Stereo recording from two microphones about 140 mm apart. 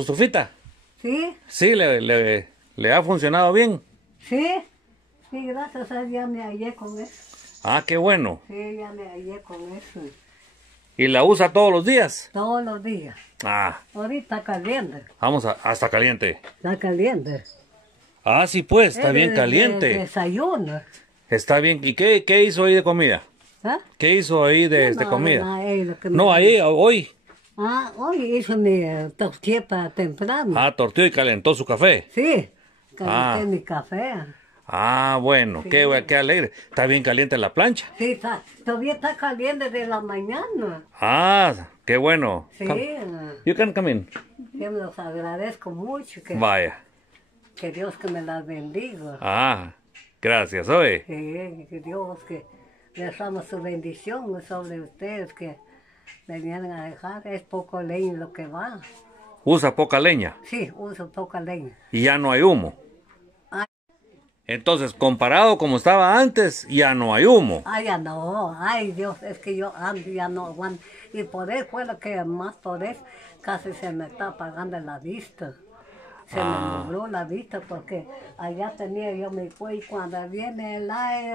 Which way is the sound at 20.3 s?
10° right (ahead or behind).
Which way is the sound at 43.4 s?
20° left (ahead or behind).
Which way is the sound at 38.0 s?
15° right (ahead or behind).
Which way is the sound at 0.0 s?
35° right (ahead or behind).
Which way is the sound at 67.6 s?
5° right (ahead or behind).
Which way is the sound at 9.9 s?
30° right (ahead or behind).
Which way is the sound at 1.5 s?
40° right (ahead or behind).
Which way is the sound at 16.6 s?
75° right (ahead or behind).